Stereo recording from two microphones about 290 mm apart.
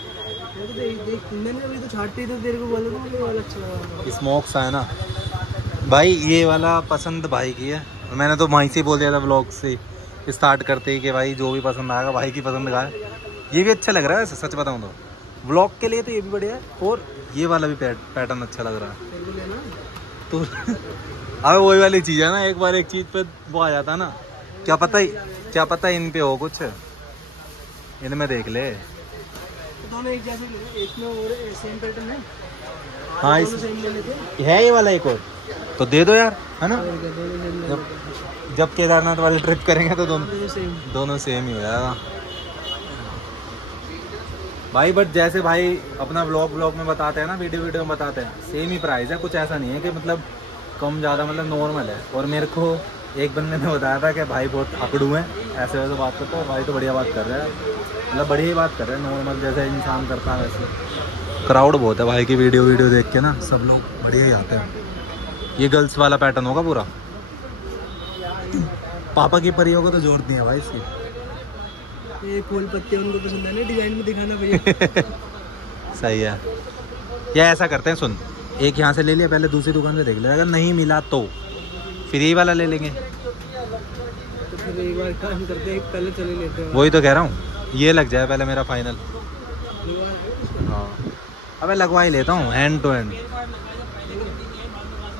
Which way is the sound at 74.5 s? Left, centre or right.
Centre.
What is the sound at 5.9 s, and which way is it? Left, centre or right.
Speech, centre.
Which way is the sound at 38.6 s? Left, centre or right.
Right.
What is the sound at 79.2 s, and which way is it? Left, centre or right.
Speech, left.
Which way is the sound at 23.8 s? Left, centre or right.
Right.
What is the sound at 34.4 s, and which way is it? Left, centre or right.
Speech, right.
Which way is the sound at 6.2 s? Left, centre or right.
Centre.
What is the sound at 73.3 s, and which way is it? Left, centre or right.
Speech, left.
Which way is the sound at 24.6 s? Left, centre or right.
Centre.